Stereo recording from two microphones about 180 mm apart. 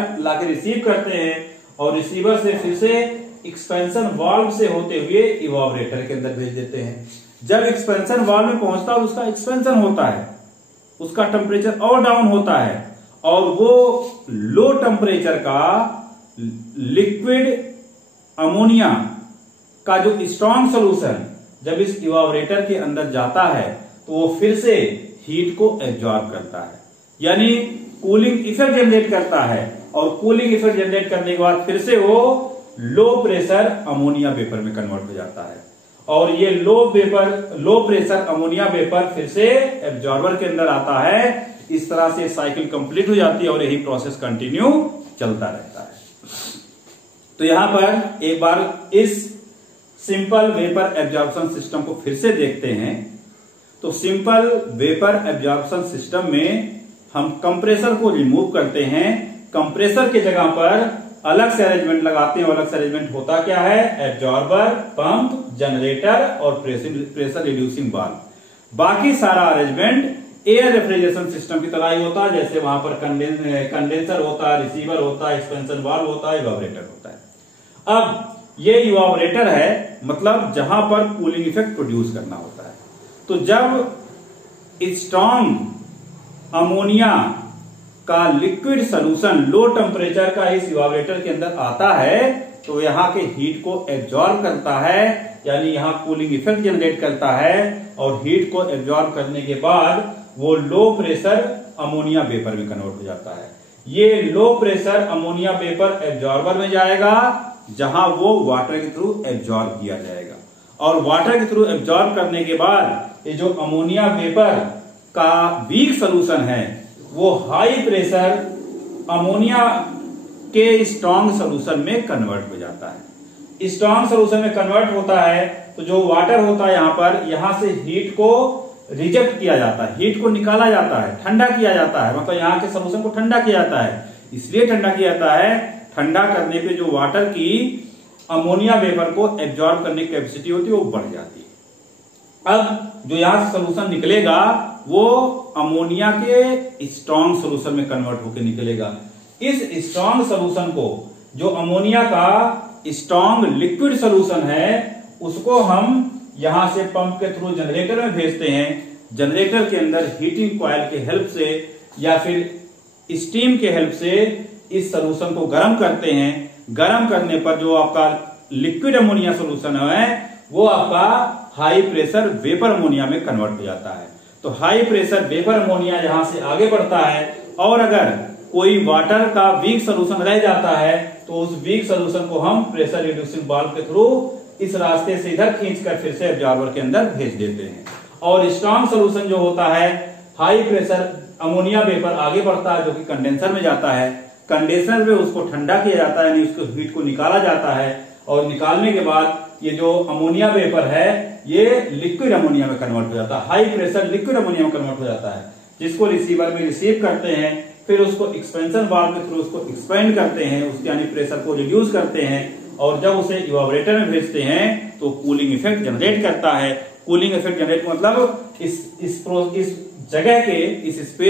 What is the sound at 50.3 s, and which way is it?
Speech, 10° left (ahead or behind).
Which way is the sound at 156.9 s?
5° right (ahead or behind).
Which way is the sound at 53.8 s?
10° left (ahead or behind).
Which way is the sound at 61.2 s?
10° left (ahead or behind).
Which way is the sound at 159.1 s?
10° left (ahead or behind).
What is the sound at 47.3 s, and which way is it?
Speech, 10° left (ahead or behind).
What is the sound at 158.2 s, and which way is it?
A man's voice, centre (ahead or behind).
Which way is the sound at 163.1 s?
5° left (ahead or behind).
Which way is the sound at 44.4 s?
Centre (ahead or behind).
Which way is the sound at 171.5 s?
5° left (ahead or behind).